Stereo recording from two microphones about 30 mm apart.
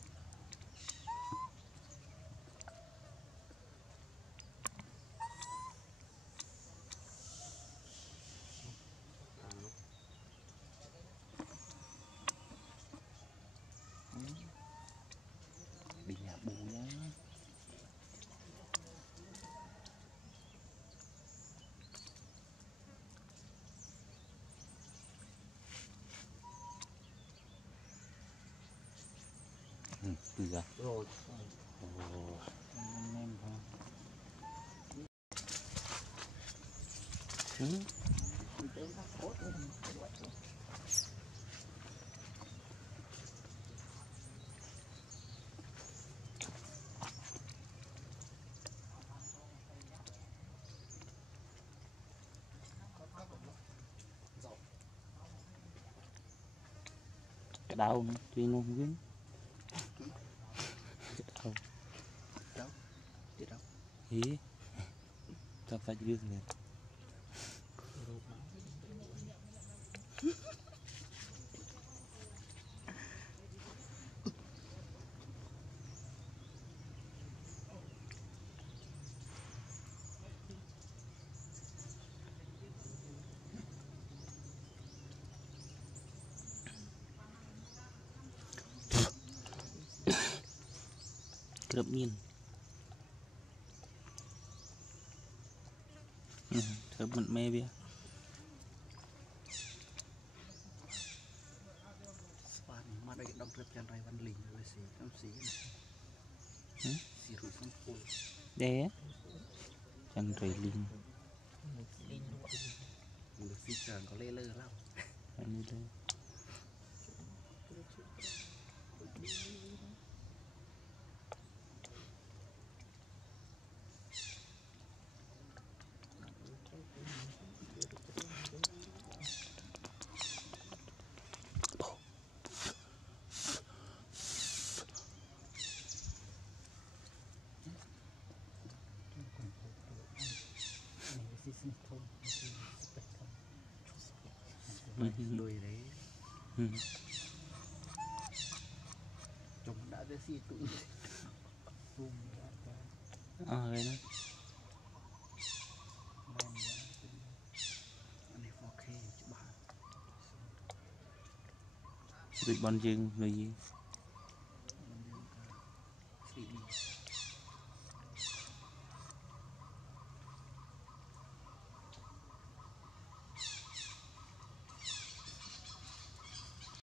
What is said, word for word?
Dạ. Rồi. Ồ. Em thôi. Ừ. Cái đau nữa, chuyên luôn chứ. Đâu? Đâu? Đi đâu? Ý? Sao phải đưa nè? Kerap min, kerap mình mê bia, mà đây đọc kerap chân rai văn lình rồi xí, không xí, xí rồi không phun, đé, chân rai lình, được xí tròn có lê lơ lắm, anh lê. Đuôi đấy chồng đã cái gì tụi à đây đó việc bon dương là gì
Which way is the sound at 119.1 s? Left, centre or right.
Centre.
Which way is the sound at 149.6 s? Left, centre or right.
Left.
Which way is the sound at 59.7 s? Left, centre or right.
Centre.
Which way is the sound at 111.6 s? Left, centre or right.
Left.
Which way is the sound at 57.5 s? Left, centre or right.
Centre.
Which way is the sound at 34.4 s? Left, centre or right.
Centre.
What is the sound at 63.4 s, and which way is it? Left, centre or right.
Boat, left.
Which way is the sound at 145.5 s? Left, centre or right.
Left.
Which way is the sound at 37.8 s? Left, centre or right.
Centre.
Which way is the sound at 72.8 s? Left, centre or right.
Left.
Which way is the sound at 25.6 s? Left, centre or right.
Left.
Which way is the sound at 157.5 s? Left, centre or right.
Centre.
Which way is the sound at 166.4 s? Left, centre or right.
Centre.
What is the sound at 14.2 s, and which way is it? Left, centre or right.
Chicken, centre.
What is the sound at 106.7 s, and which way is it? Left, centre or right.
Speech, centre.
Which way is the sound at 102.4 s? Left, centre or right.
Left.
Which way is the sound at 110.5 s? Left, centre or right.
Centre.